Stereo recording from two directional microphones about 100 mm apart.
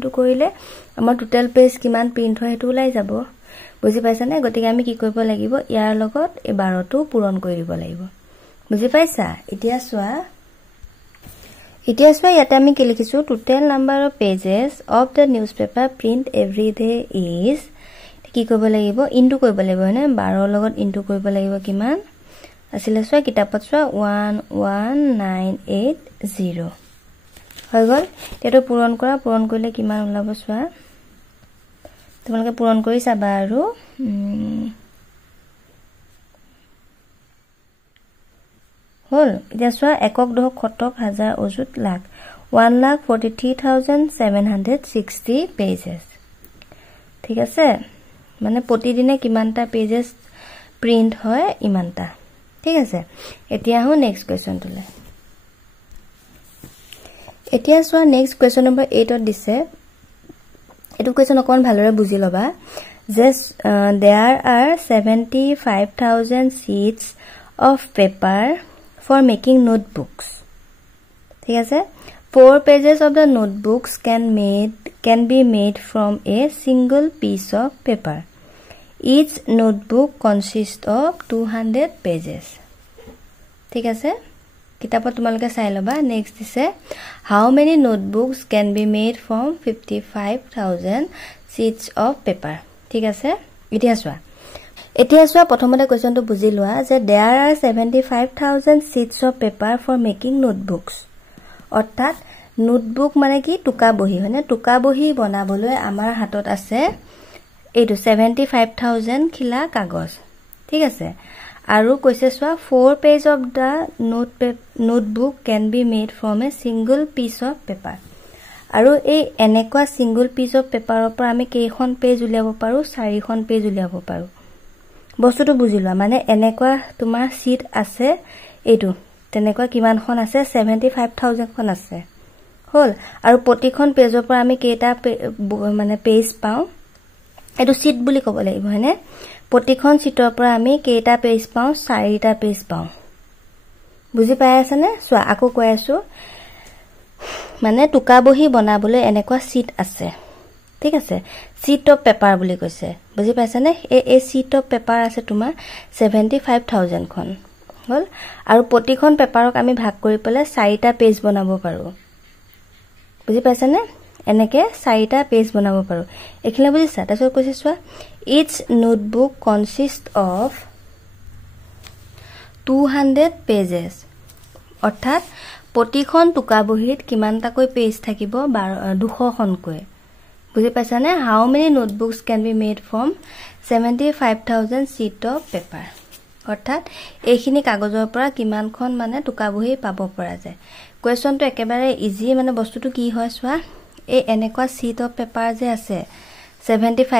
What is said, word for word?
two কৰিলে আমাৰ total page কিমান প্ৰিন্ট হয় হেতু ওলাই যাব বুজি পাইছা নে গতিকে আমি কি কৰিব লাগিব ইয়াৰ লগত এই বাৰ টো পূৰণ কৰি দিব লাগিব বুজি পাইছা এতিয়া সোৱা এতিয়া সোৱা ইয়াতে আমি কি লিখিছো total number of pages of the newspaper print every day is কি কৰিব লাগিব ইনটু কৰিব লাগিব হয়নে বাৰ লগত ইনটু কৰিব লাগিব কিমান আছিল সোৱা কিতাপত সোৱা one one nine eight zero হৈ গল এটো পূৰণ কৰা পূৰণ কৰিলে কিমান ওলাব সোৱা তোমালোকে পূৰণ কৰি চাবা আৰু হল এতিয়া সোৱা একক দহক শতক হাজাৰ অযুত lakh one lakh forty-three thousand seven hundred sixty pages ঠিক আছে মানে প্ৰতিদিনে কিমানটা পেজেস প্ৰিন্ট হয় ইমানটা ঠিক আছে এতিয়া হো নেক্সট কোৱেশ্চন তুলে এতিয়া সোৱা নেক্সট কোৱেশ্চন নম্বৰ eight ত দিছে এটো কোৱেশ্চন অকন ভালৰে বুজি লবা just uh, there are seventy-five thousand sheets of paper for making notebooks ঠিক আছে four pages of the notebooks can made can be made from a single piece of paper each notebook consists of two hundred pages ঠিক আছে কিতাপত তোমালকে চাই লবা next দিছে how many notebooks can be made from fifty-five thousand sheets of paper ঠিক আছে এতিয়া সোৱা এতিয়া সোৱা প্ৰথমতে কোৱেশ্চনটো বুজি লোৱা যে there are seventy-five thousand sheets of paper for making notebooks অৰ্থাৎ নোটবুক মানে কি টুকা বহি হয়নে টুকা বহি বনাবলৈ আমাৰ হাতত আছে এইটো seventy-five thousand খিলা কাগজ ঠিক আছে আৰু কৈছে সোৱা four page of the note notebook can be made from a single piece of paper আৰু এই এনেকুৱা single piece of paper পৰা আমি কেইখন পেজ উলিয়াব পাৰো চাৰিখন পেজ উলিয়াব পাৰো বস্তুটো বুজিলা মানে এনেকুৱা তোমাৰ শীট আছে এইটো তেনেকুৱা কিমানখন আছে seventy-five thousand খন আছে হল আৰু প্ৰতিখন পেজৰ পৰা আমি কেইটা মানে পেজ পাও এটো শীট বুলি ক'ব লাগিব হয়নে প্ৰতিখন শীটৰ পৰা আমি কেইটা পেজ পাও চাৰিটা পেজ পাও বুজি পাই আছে নে সোৱা আকৌ কৈ আছো মানে টুকা বহি বনাবলৈ এনেকুৱা শীট আছে ঠিক আছে শীট অফ পেপাৰ বুলি কৈছে বুজি পাইছা নে এই শীট অফ পেপাৰ আছে তোমাৰ seventy-five thousand খন হল আৰু প্ৰতিখন পেপাৰক আমি ভাগ কৰি পেলে চাৰিটা পেজ বনাব পাৰো বুজি পাইছা নে এনেকে চাৰিটা পেজ বনাব পাৰো এখিলা বুজিছা তাছত কৈছে সোৱা each notebook consists of two hundred pages অৰ্থাৎ প্ৰতিখন টুকা বহিত কিমানটা কৈ পেজ থাকিব two hundred খনকৈ বুজি পাইছা নে how many notebooks can be made from seventy-five thousand sheet of paper অৰ্থাৎ এইখিনি কাগজৰ পৰা কিমানখন মানে টুকা বহি পাব পৰা যায় কোৱেশ্চনটো একেবাৰে ইজি মানে বস্তুটো কি হয় সোৱা এই এনেকুৱা sheet of paper যে আছে seventy-five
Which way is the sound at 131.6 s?
20° left (ahead or behind).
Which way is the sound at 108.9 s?
Centre (ahead or behind).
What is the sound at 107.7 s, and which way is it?
A woman's voice, 15° left (ahead or behind).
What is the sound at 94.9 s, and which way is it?
A woman's voice, 45° left (ahead or behind).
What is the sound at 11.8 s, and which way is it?
Speech, 35° left (ahead or behind).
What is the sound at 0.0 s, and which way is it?
Speech, 20° left (ahead or behind).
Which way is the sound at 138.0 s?
Centre (ahead or behind).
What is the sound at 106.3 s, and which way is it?
Speech, centre (ahead or behind).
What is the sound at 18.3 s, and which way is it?
A woman's voice, centre (ahead or behind).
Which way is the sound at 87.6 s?
Centre (ahead or behind).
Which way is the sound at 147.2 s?
Centre (ahead or behind).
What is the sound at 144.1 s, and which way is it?
Speech, 20° left (ahead or behind).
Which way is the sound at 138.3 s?
15° left (ahead or behind).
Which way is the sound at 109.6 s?
15° left (ahead or behind).